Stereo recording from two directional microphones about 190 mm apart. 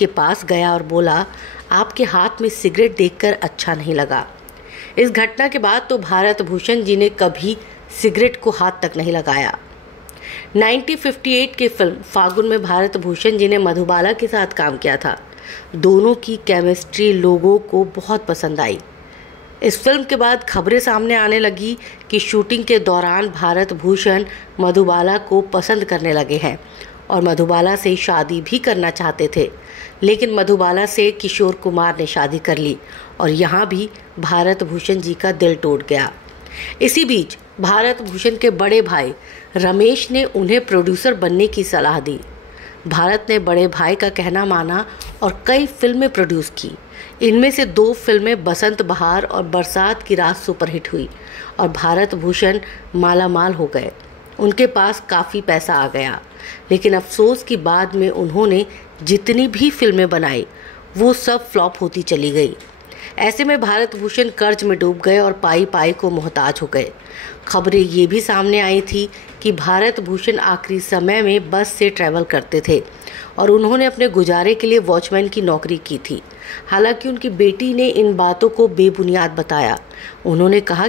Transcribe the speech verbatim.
के पास गया और बोला, आपके हाथ में सिगरेट देखकर अच्छा नहीं लगा। इस घटना के बाद तो भारत भूषण जी ने कभी सिगरेट को हाथ तक नहीं लगाया। उन्नीस सौ अट्ठावन की फिल्म फागुन में भारत भूषण जी ने मधुबाला के साथ काम किया था। दोनों की केमिस्ट्री लोगों को बहुत पसंद आई। इस फिल्म के बाद खबरें सामने आने लगी कि शूटिंग के दौरान भारत भूषण मधुबाला को पसंद करने लगे हैं और मधुबाला से शादी भी करना चाहते थे, लेकिन मधुबाला से किशोर कुमार ने शादी कर ली और यहाँ भी भारत भूषण जी का दिल टूट गया। इसी बीच भारत भूषण के बड़े भाई रमेश ने उन्हें प्रोड्यूसर बनने की सलाह दी। भारत ने बड़े भाई का कहना माना और कई फिल्में प्रोड्यूस की। इनमें से दो फिल्में बसंत बहार और बरसात की रात सुपरहिट हुई और भारत भूषण मालामाल हो गए। उनके पास काफ़ी पैसा आ गया, लेकिन अफसोस की बाद में उन्होंने जितनी भी फिल्में बनाई वो सब फ्लॉप होती चली गई। ऐसे में भारत भूषण कर्ज में डूब गए और पाई पाई को मोहताज हो गए। खबरें ये भी सामने आई थी कि भारत भूषण आखिरी समय में बस से ट्रैवल करते थे और उन्होंने अपने गुजारे के लिए वॉचमैन की नौकरी की थी। हालांकि उनकी बेटी ने इन बातों को बेबुनियाद बताया। उन्होंने कहा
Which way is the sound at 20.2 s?
40° left (ahead or behind).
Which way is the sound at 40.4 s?
45° left (ahead or behind).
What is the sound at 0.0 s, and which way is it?
A woman's voice, 50° left (ahead or behind).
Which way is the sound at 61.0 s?
40° left (ahead or behind).